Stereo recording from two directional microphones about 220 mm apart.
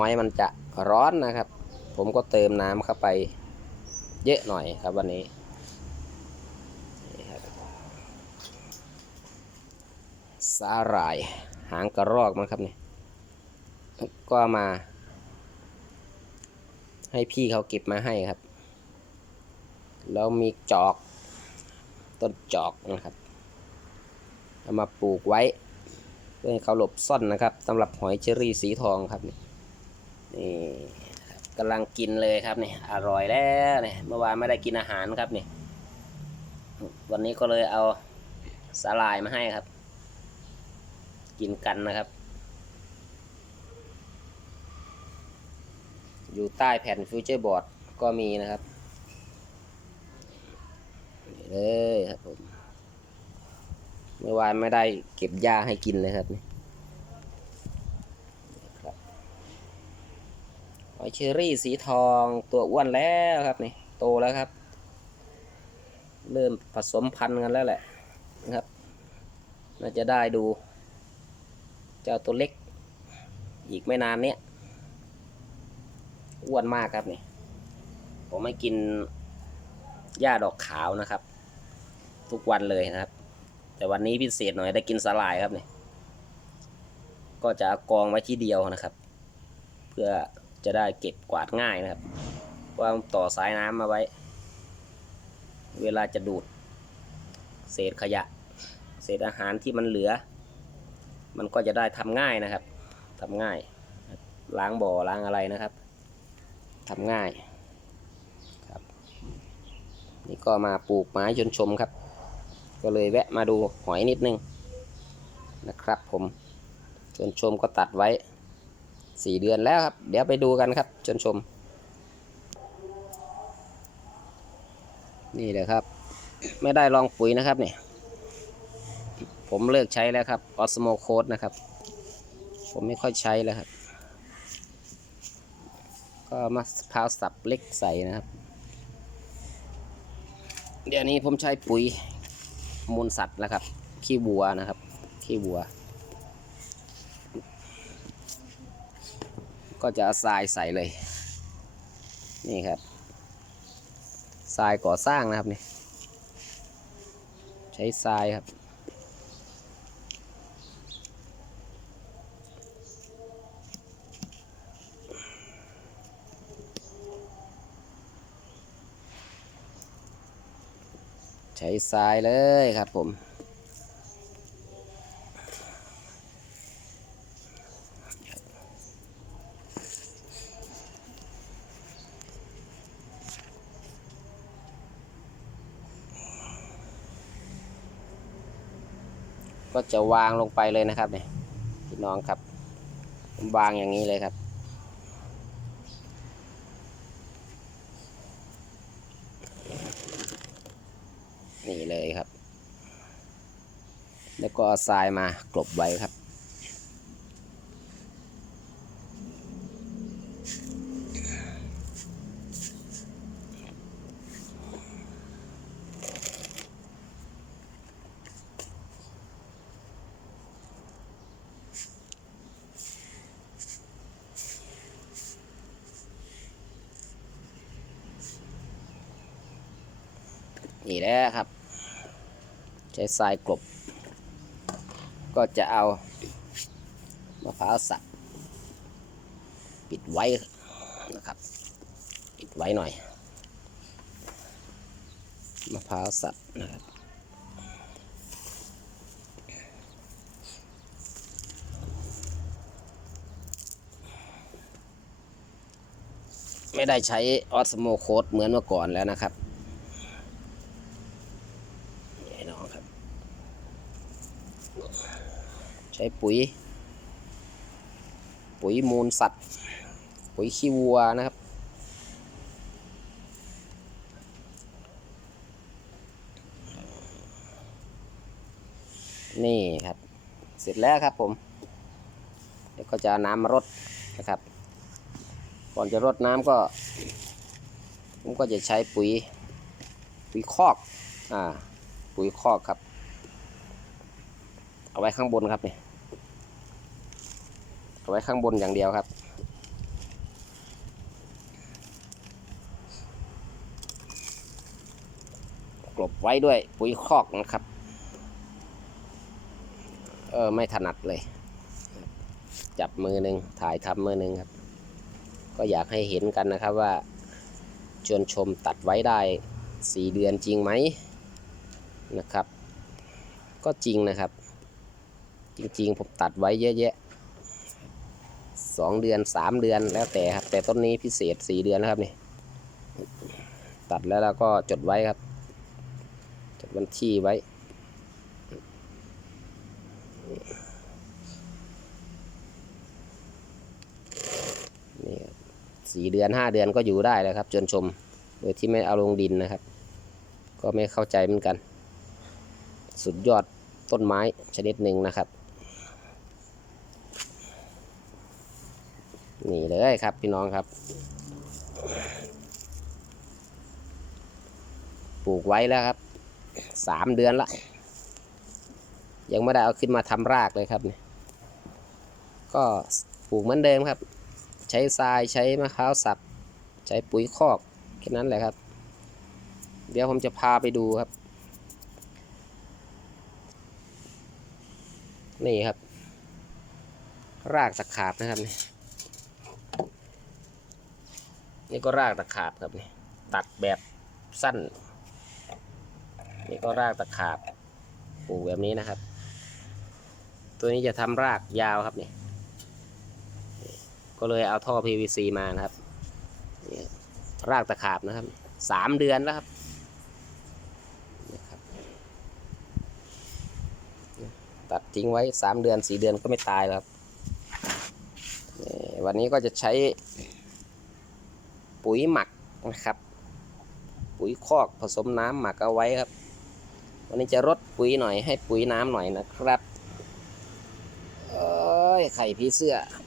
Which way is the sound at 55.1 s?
15° right (ahead or behind).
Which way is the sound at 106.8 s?
15° left (ahead or behind).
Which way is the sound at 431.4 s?
35° right (ahead or behind).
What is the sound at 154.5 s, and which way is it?
Speech, centre (ahead or behind).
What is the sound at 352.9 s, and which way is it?
Speech, 5° left (ahead or behind).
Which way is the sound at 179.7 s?
40° left (ahead or behind).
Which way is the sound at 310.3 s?
Centre (ahead or behind).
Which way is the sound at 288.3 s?
Centre (ahead or behind).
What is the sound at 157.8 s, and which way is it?
Speech, 10° left (ahead or behind).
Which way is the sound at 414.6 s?
Centre (ahead or behind).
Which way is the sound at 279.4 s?
5° left (ahead or behind).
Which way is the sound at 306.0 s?
10° left (ahead or behind).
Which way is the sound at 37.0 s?
5° left (ahead or behind).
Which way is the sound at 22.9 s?
Centre (ahead or behind).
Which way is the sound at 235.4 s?
10° left (ahead or behind).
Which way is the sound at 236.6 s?
40° left (ahead or behind).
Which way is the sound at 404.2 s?
5° left (ahead or behind).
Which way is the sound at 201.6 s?
5° left (ahead or behind).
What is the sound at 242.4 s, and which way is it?
Speech, centre (ahead or behind).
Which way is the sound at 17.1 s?
10° left (ahead or behind).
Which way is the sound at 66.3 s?
10° left (ahead or behind).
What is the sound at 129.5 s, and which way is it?
Speech, 5° left (ahead or behind).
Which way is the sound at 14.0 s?
5° left (ahead or behind).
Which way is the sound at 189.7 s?
Centre (ahead or behind).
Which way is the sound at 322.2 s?
Centre (ahead or behind).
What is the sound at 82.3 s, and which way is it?
Speech, centre (ahead or behind).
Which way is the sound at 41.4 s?
5° left (ahead or behind).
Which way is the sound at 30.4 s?
10° left (ahead or behind).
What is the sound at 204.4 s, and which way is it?
Speech, 20° left (ahead or behind).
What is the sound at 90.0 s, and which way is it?
Speech, 5° left (ahead or behind).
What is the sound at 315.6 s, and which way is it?
Speech, centre (ahead or behind).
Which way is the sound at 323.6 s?
Centre (ahead or behind).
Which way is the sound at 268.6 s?
5° left (ahead or behind).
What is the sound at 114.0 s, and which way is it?
Speech, 5° left (ahead or behind).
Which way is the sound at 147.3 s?
5° left (ahead or behind).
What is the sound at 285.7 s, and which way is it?
Speech, 10° right (ahead or behind).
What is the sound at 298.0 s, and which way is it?
Speech, centre (ahead or behind).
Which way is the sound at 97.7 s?
5° left (ahead or behind).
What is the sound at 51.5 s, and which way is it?
Speech, 5° left (ahead or behind).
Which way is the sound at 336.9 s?
Centre (ahead or behind).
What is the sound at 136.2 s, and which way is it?
Speech, 5° left (ahead or behind).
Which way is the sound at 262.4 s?
5° left (ahead or behind).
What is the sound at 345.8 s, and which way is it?
Speech, 5° left (ahead or behind).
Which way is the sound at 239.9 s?
5° left (ahead or behind).